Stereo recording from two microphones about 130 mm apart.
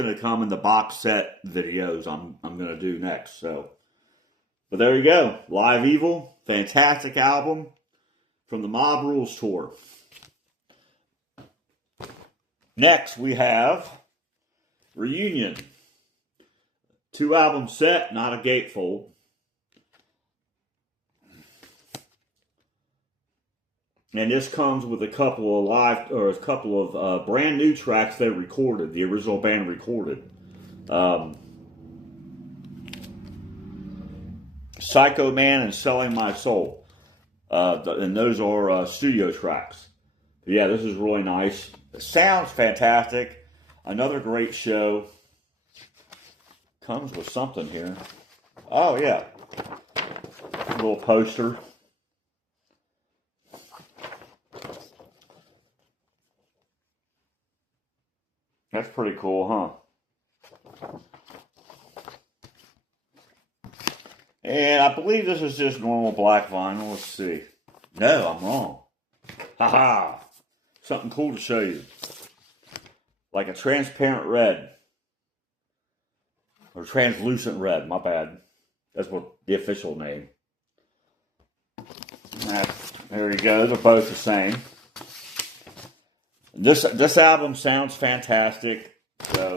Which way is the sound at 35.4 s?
35° right (ahead or behind).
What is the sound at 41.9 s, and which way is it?
Speech, 30° right (ahead or behind).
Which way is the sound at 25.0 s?
45° right (ahead or behind).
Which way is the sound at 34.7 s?
35° right (ahead or behind).